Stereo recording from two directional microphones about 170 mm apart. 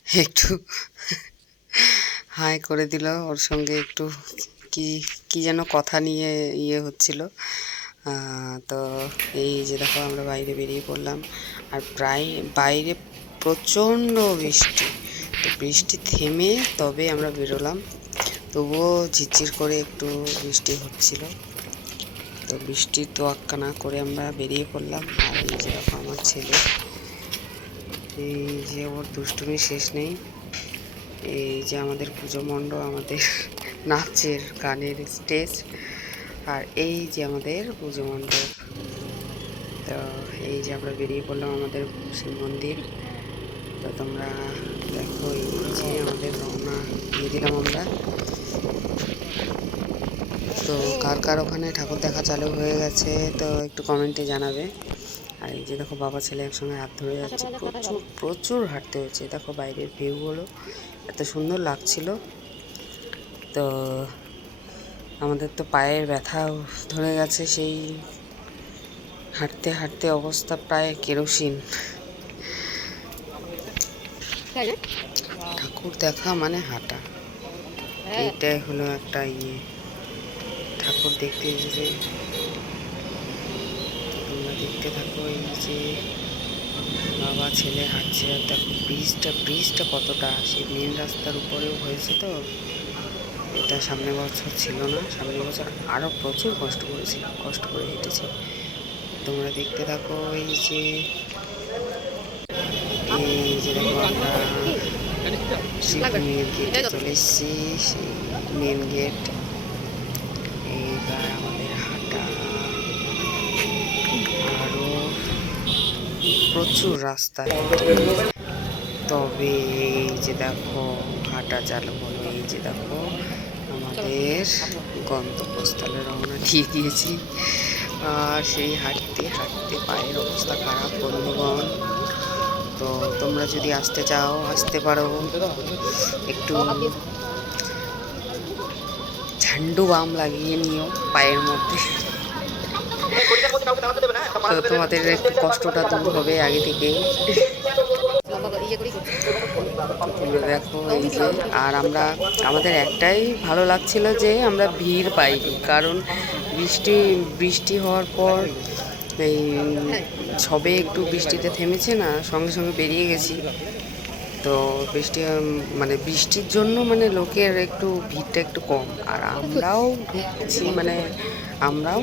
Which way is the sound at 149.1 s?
10° left (ahead or behind).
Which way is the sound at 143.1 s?
10° left (ahead or behind).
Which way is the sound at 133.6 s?
10° left (ahead or behind).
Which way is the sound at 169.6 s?
20° left (ahead or behind).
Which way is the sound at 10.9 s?
35° left (ahead or behind).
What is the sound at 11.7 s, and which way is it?
Speech, 25° left (ahead or behind).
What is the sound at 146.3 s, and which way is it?
Speech, 10° left (ahead or behind).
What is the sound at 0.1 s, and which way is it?
Speech, 20° left (ahead or behind).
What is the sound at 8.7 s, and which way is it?
Speech, 35° left (ahead or behind).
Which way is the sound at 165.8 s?
20° left (ahead or behind).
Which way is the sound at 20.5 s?
25° left (ahead or behind).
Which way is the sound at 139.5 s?
10° left (ahead or behind).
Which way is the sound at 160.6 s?
15° left (ahead or behind).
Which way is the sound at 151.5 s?
10° left (ahead or behind).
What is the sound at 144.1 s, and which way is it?
Speech, 10° left (ahead or behind).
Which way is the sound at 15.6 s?
20° left (ahead or behind).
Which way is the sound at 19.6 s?
40° left (ahead or behind).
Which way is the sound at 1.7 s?
20° left (ahead or behind).